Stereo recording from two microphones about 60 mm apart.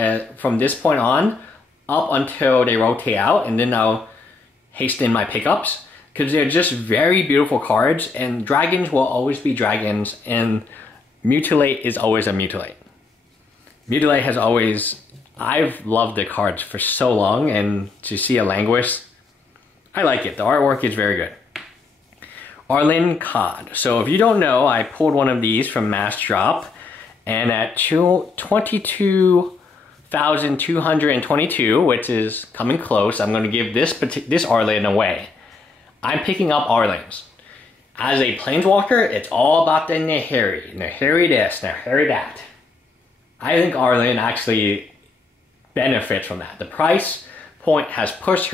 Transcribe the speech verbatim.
uh, from this point on up until they rotate out, and then I'll hasten my pickups, because they're just very beautiful cards, and dragons will always be dragons, and Mutilate is always a Mutilate. Mutilate has always, I've loved the cards for so long, and to see a Languis, I like it. The artwork is very good. Arlinn Kod. So if you don't know, I pulled one of these from Mass Drop, and at twenty-two thousand two hundred twenty-two, which is coming close, I'm going to give this this Arlinn away. I'm picking up Arlinns. As a Planeswalker, it's all about the Nahiri. Nahiri this, Nahiri that. I think Arlinn actually benefits from that. The price point has pushed her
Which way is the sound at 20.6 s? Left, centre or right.
Left.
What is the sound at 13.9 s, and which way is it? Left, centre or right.
Speech, left.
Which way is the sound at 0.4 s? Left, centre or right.
Left.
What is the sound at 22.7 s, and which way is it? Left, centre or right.
Speech, left.